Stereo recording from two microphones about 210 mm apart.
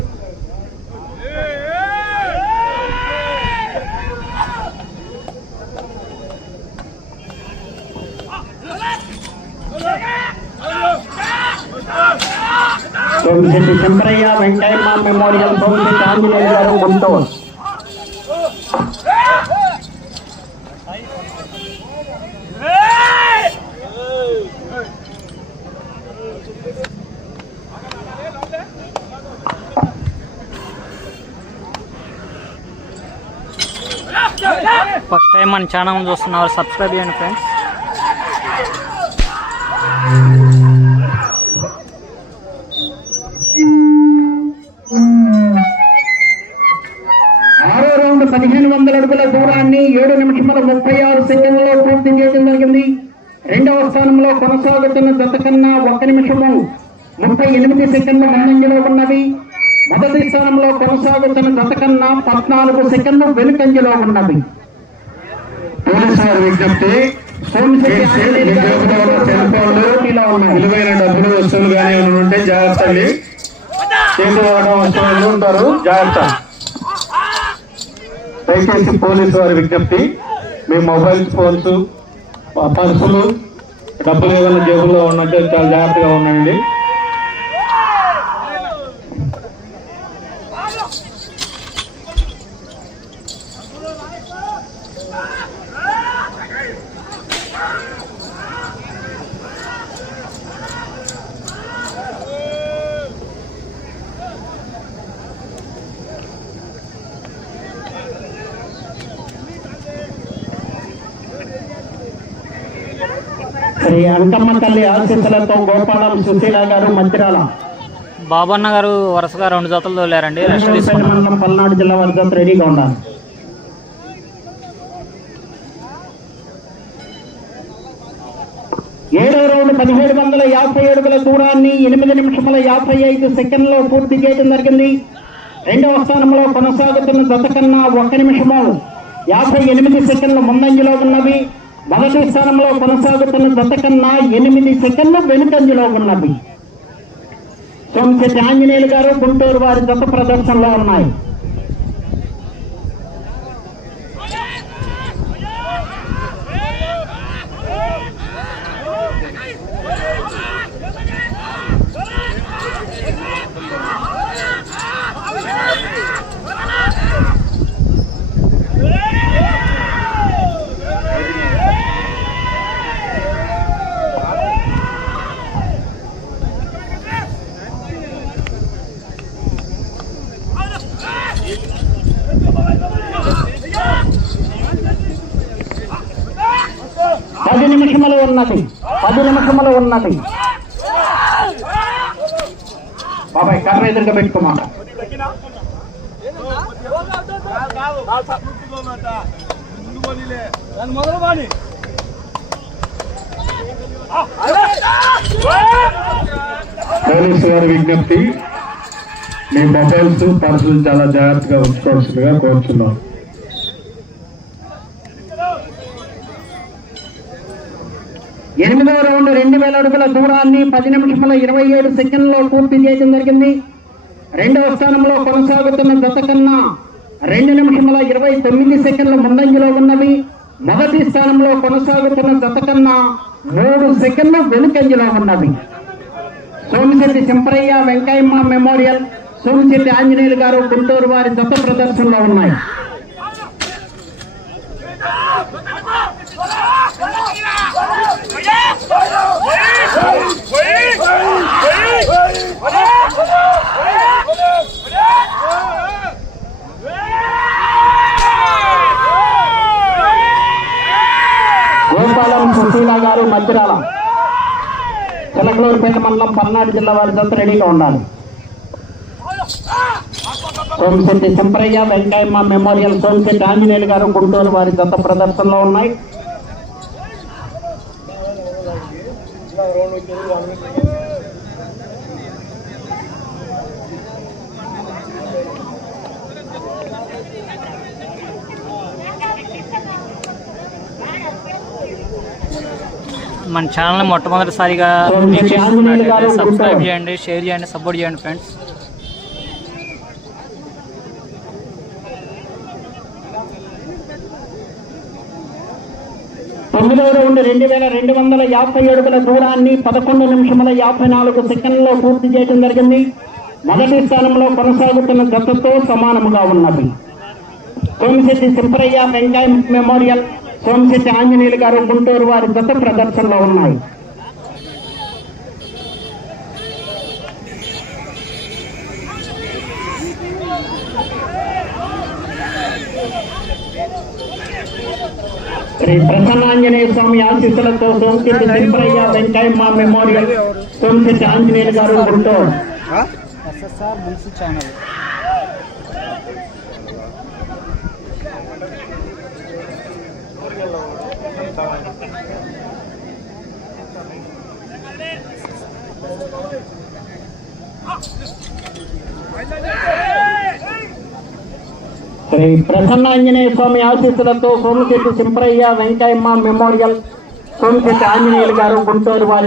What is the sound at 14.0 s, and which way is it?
A man's voice, 35° left (ahead or behind).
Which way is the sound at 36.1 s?
20° right (ahead or behind).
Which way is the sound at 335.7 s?
45° left (ahead or behind).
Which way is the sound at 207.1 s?
40° right (ahead or behind).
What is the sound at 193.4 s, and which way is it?
A man's voice, 40° right (ahead or behind).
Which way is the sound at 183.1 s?
5° right (ahead or behind).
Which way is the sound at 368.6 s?
15° right (ahead or behind).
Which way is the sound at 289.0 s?
35° left (ahead or behind).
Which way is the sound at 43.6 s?
45° right (ahead or behind).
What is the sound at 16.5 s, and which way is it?
Speech, 15° left (ahead or behind).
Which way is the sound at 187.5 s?
35° left (ahead or behind).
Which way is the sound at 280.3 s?
30° left (ahead or behind).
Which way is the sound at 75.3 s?
20° right (ahead or behind).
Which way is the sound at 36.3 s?
5° left (ahead or behind).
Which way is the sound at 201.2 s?
15° right (ahead or behind).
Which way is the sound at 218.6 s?
45° right (ahead or behind).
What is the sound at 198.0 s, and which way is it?
Speech, 15° left (ahead or behind).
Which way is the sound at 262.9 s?
25° left (ahead or behind).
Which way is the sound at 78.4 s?
15° left (ahead or behind).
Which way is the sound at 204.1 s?
5° left (ahead or behind).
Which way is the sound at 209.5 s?
45° right (ahead or behind).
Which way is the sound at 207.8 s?
45° right (ahead or behind).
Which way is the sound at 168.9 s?
Centre (ahead or behind).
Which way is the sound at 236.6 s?
45° right (ahead or behind).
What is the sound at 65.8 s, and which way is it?
A man's voice, 45° right (ahead or behind).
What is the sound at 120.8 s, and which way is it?
A man's voice, 35° left (ahead or behind).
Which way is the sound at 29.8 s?
30° right (ahead or behind).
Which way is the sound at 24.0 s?
20° right (ahead or behind).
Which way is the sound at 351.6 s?
40° left (ahead or behind).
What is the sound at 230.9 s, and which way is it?
A man's voice, 45° right (ahead or behind).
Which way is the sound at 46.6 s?
45° right (ahead or behind).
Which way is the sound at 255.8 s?
Centre (ahead or behind).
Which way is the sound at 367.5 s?
5° left (ahead or behind).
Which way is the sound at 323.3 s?
40° left (ahead or behind).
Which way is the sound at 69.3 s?
45° right (ahead or behind).